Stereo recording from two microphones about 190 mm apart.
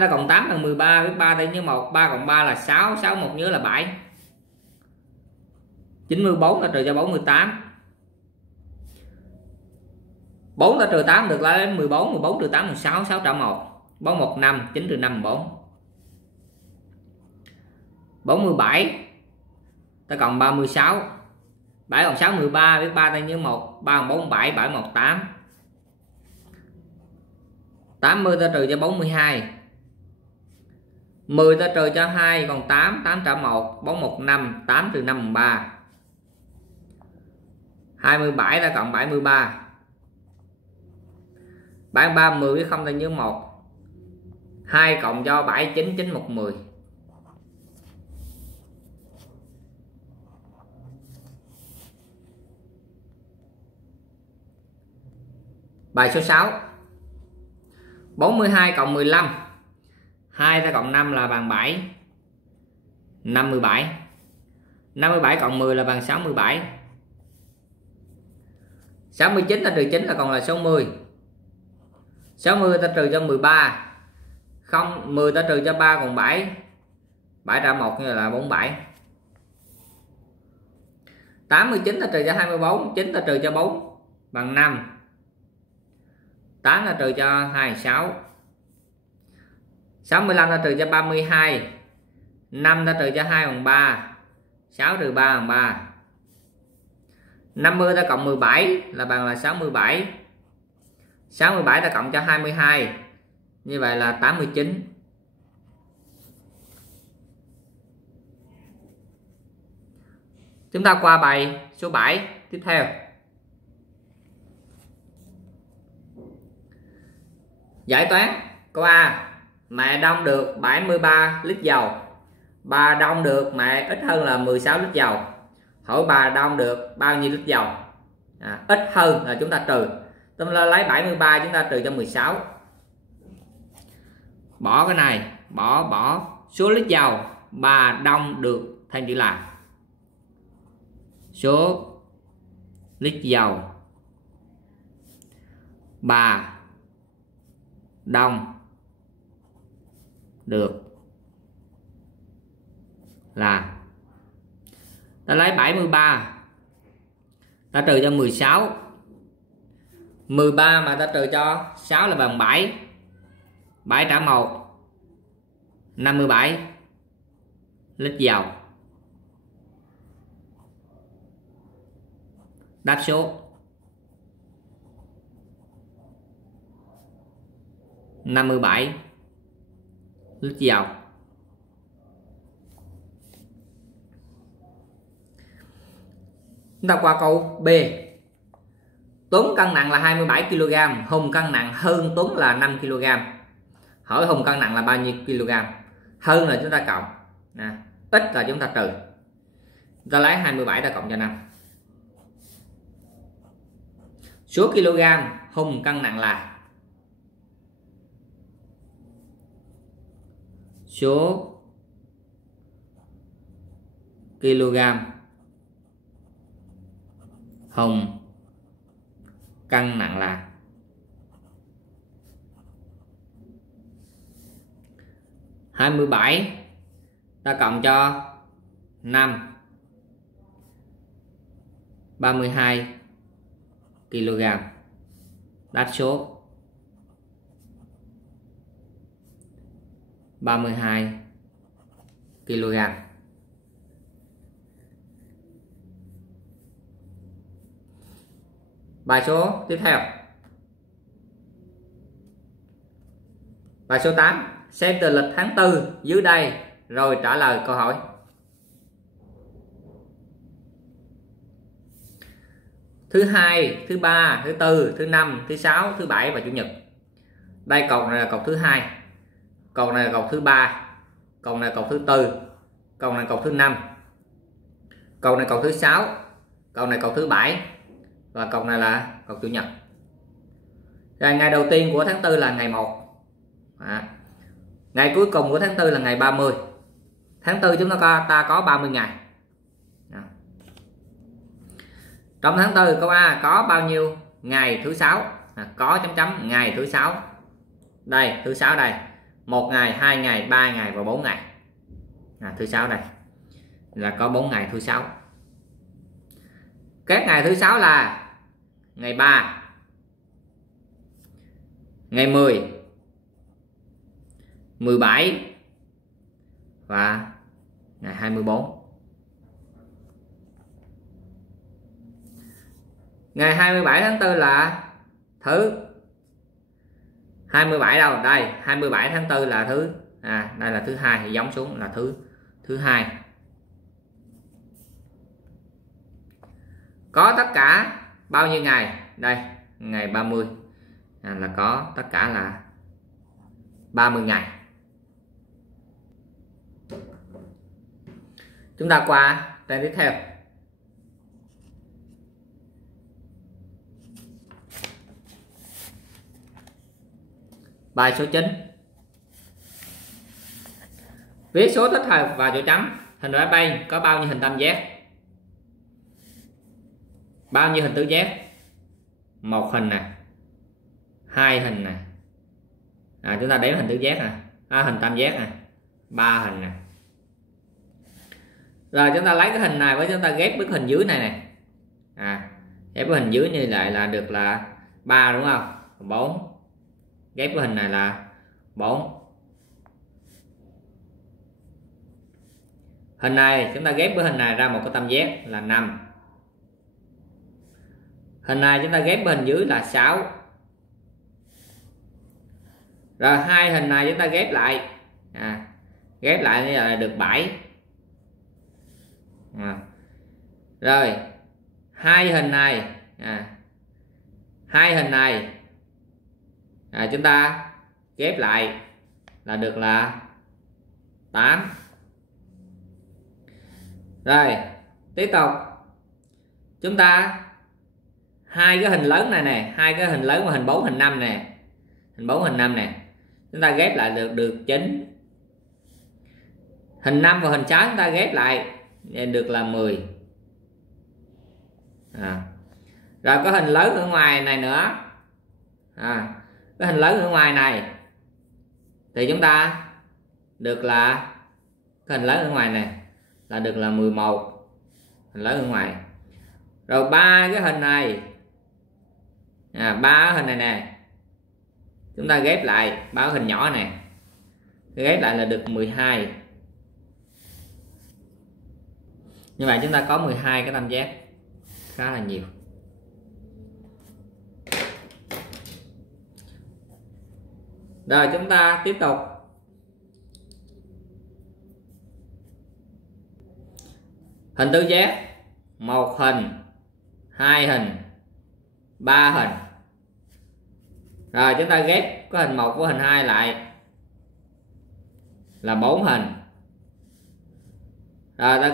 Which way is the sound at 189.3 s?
15° right (ahead or behind).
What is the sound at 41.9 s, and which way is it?
A man's voice, 20° right (ahead or behind).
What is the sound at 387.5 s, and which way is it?
A woman's voice, 35° right (ahead or behind).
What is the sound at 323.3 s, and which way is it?
Speech, 15° right (ahead or behind).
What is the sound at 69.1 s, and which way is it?
Speech, 20° right (ahead or behind).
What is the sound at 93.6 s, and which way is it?
Speech, 25° right (ahead or behind).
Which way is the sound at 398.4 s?
30° right (ahead or behind).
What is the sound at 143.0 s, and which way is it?
Speech, 45° right (ahead or behind).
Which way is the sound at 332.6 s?
25° right (ahead or behind).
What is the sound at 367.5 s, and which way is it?
Speech, 35° right (ahead or behind).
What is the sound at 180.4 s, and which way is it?
Speech, 45° right (ahead or behind).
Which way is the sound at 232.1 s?
30° right (ahead or behind).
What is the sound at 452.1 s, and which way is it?
Speech, 30° right (ahead or behind).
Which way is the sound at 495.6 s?
30° right (ahead or behind).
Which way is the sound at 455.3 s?
30° right (ahead or behind).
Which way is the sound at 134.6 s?
45° right (ahead or behind).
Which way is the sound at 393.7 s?
30° right (ahead or behind).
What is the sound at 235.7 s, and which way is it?
Speech, 35° right (ahead or behind).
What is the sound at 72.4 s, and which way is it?
Speech, 20° right (ahead or behind).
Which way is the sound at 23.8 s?
30° right (ahead or behind).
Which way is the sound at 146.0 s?
45° right (ahead or behind).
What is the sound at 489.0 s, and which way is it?
Speech, 30° right (ahead or behind).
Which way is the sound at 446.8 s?
30° right (ahead or behind).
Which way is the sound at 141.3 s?
50° right (ahead or behind).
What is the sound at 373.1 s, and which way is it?
Speech, 40° right (ahead or behind).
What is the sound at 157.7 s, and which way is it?
Speech, 45° right (ahead or behind).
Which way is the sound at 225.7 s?
35° right (ahead or behind).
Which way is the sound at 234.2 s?
35° right (ahead or behind).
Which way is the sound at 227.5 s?
35° right (ahead or behind).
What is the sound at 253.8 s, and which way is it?
Speech, 20° right (ahead or behind).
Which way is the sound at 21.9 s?
30° right (ahead or behind).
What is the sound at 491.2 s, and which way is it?
Speech, 30° right (ahead or behind).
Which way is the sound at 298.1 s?
20° right (ahead or behind).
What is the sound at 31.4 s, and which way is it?
Speech, 25° right (ahead or behind).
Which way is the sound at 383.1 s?
30° right (ahead or behind).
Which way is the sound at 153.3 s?
45° right (ahead or behind).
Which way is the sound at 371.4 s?
40° right (ahead or behind).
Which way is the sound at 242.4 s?
25° right (ahead or behind).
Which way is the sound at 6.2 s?
35° right (ahead or behind).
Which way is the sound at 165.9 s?
45° right (ahead or behind).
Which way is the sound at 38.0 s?
25° right (ahead or behind).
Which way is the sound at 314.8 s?
25° right (ahead or behind).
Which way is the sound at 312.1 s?
20° right (ahead or behind).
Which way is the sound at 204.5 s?
30° right (ahead or behind).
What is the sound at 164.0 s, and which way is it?
Speech, 45° right (ahead or behind).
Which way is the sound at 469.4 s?
30° right (ahead or behind).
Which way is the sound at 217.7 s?
35° right (ahead or behind).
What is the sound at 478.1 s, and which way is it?
Speech, 25° right (ahead or behind).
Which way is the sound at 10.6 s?
25° right (ahead or behind).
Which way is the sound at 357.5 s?
15° right (ahead or behind).